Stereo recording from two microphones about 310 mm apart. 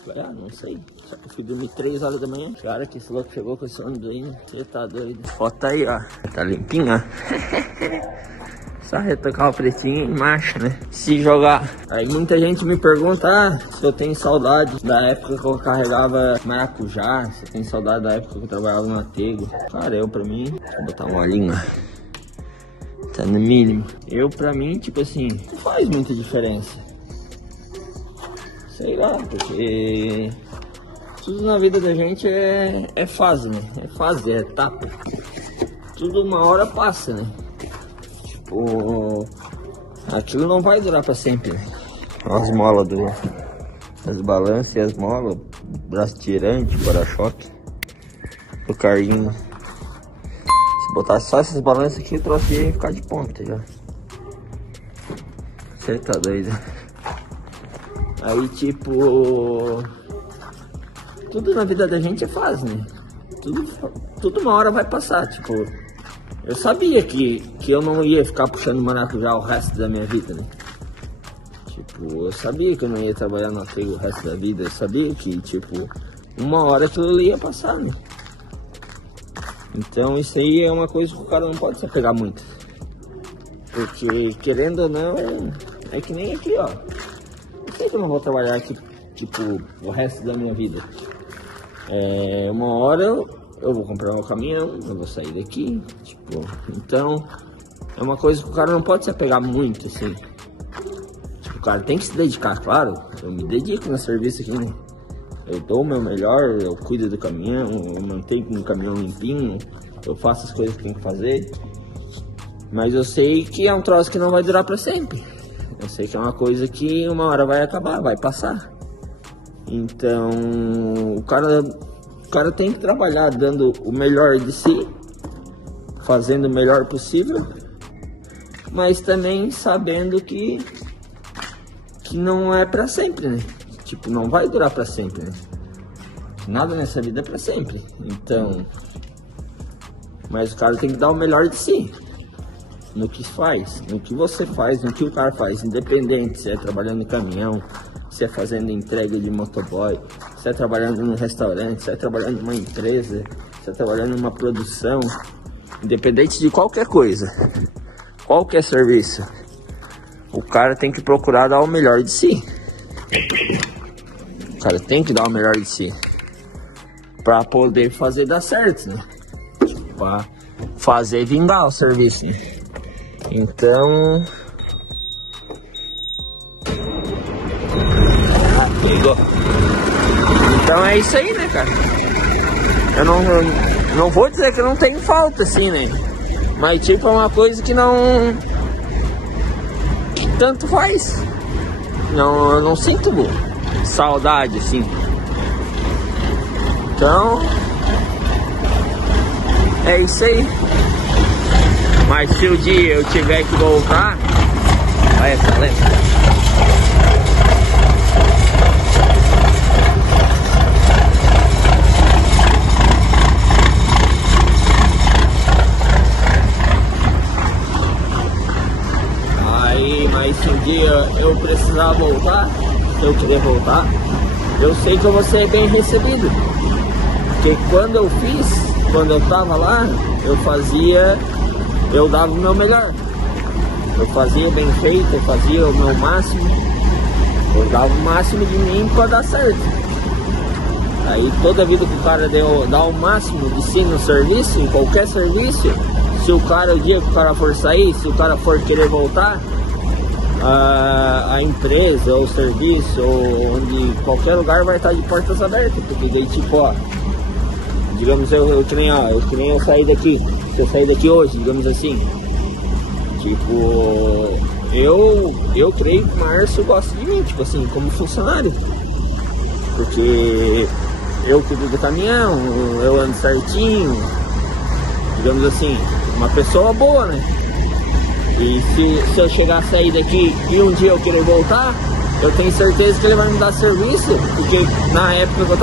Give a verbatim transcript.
Ah, não sei. Só que eu fui dormir três horas da manhã. Cara, que esse louco chegou com esse ônibus aí. Você tá doido. Foto aí, ó. Tá limpinha. Só retocar o pretinho em marcha, né? Se jogar. Aí muita gente me pergunta ah, se eu tenho saudade da época que eu carregava maracujá. Se eu tenho saudade da época que eu trabalhava no Atego. Cara, eu pra mim... Vou botar um olhinho. Tá no mínimo. Eu pra mim, tipo assim, não faz muita diferença. Sei lá, porque... Tudo na vida da gente é, é fase, né? É fase, é etapa. Tudo uma hora passa, né? Tipo, aquilo não vai durar pra sempre, né? As molas do... As balanças e as molas, braço tirante, para-choque, o carrinho. Se botasse só essas balanças aqui, o troço ia ficar de ponta já. Você tá doido? Aí tipo... Tudo na vida da gente é fase, né? Tudo, tudo uma hora vai passar, tipo... Eu sabia que, que eu não ia ficar puxando maracujá o resto da minha vida, né? Tipo, eu sabia que eu não ia trabalhar no Atego o resto da vida. Eu sabia que, tipo, uma hora aquilo ia passar, né? Então isso aí é uma coisa que o cara não pode se apegar muito. Porque, querendo ou não, é, é que nem aqui, ó. Eu sei que eu não vou trabalhar aqui, tipo, o resto da minha vida. É, uma hora... Eu, Eu vou comprar um caminhão, eu vou sair daqui, tipo, então é uma coisa que o cara não pode se apegar muito, assim. Tipo, o cara tem que se dedicar, claro, eu me dedico no serviço aqui, né? Eu dou o meu melhor, eu cuido do caminhão, eu mantenho o caminhão limpinho, eu faço as coisas que tem que fazer. Mas eu sei que é um troço que não vai durar pra sempre. Eu sei que é uma coisa que uma hora vai acabar, vai passar. Então, o cara... O cara tem que trabalhar dando o melhor de si, fazendo o melhor possível, mas também sabendo que, que não é pra sempre, né? Tipo, não vai durar pra sempre, né? Nada nessa vida é pra sempre, então... Mas o cara tem que dar o melhor de si, no que faz, no que você faz, no que o cara faz, independente se é trabalhando no caminhão, se é fazendo entrega de motoboy, se é trabalhando num restaurante, se é trabalhando numa empresa, se é trabalhando numa produção, independente de qualquer coisa, qualquer serviço, o cara tem que procurar dar o melhor de si. O cara tem que dar o melhor de si pra poder fazer dar certo, né? Pra fazer vingar o serviço, né? Então... Pegou. Então é isso aí, né, cara? Eu não, eu não vou dizer que eu não tenho falta, assim, né? Mas, tipo, é uma coisa que não... que tanto faz. Não, eu não sinto saudade, assim. Então... é isso aí. Mas se o dia eu tiver que voltar... Olha essa lenta. Mas se um dia eu precisar voltar, se eu querer voltar, eu sei que eu vou ser bem recebido. Porque quando eu fiz, quando eu tava lá, eu fazia, eu dava o meu melhor. Eu fazia bem feito, eu fazia o meu máximo. Eu dava o máximo de mim pra dar certo. Aí toda vida que o cara deu, dá o máximo de si no serviço, em qualquer serviço, se o cara, o dia que o cara for sair, se o cara for querer voltar, A, a empresa, ou o serviço, ou onde qualquer lugar vai estar de portas abertas, porque daí tipo, ó, digamos eu, eu que nem, ó, eu que nem eu sair daqui, se eu sair daqui hoje, digamos assim, tipo, eu, eu creio que o Márcio gosta de mim, tipo assim, como funcionário, porque eu cuido do caminhão, eu ando certinho, digamos assim, uma pessoa boa, né? E se, se eu chegar a sair daqui e um dia eu querer voltar, eu tenho certeza que ele vai me dar serviço, porque na época que eu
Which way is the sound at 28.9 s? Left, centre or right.
Centre.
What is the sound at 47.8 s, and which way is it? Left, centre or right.
Horse, centre.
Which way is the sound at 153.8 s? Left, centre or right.
Centre.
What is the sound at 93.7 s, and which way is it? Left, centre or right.
Speech, centre.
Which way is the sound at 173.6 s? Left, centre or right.
Centre.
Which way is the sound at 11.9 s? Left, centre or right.
Centre.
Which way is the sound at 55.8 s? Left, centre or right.
Centre.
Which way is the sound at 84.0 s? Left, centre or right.
Centre.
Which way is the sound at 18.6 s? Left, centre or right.
Centre.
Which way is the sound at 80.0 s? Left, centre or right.
Centre.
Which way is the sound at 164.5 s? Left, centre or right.
Centre.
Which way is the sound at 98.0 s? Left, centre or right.
Centre.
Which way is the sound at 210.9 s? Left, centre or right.
Centre.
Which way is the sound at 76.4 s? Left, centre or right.
Centre.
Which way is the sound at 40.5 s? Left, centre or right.
Centre.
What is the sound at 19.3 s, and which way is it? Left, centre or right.
A man's voice, centre.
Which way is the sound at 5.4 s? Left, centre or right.
Centre.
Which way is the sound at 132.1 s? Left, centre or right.
Centre.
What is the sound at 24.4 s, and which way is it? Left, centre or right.
Speech, left.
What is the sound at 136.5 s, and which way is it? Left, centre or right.
Speech, centre.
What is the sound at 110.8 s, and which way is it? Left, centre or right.
Music, centre.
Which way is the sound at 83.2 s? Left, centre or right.
Centre.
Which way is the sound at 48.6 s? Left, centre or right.
Centre.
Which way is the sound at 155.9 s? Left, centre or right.
Left.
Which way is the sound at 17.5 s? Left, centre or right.
Left.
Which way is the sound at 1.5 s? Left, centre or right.
Centre.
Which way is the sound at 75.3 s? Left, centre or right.
Centre.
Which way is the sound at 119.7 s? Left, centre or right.
Centre.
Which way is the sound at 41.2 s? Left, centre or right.
Left.